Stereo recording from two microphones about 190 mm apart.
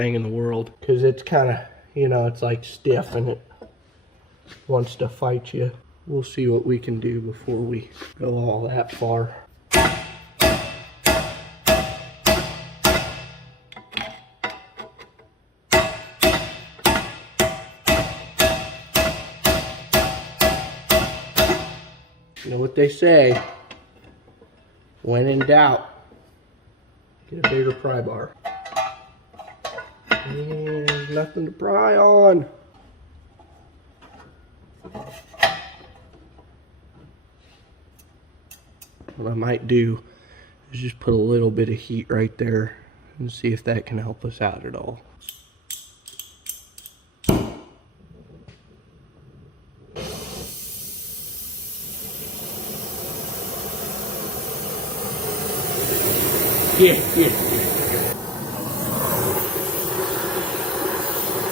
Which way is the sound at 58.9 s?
15° right (ahead or behind).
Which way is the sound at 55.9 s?
60° right (ahead or behind).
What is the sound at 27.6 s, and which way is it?
Speech, 85° right.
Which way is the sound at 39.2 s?
65° right (ahead or behind).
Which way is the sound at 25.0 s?
75° right (ahead or behind).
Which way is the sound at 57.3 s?
65° right (ahead or behind).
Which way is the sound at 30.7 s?
60° right (ahead or behind).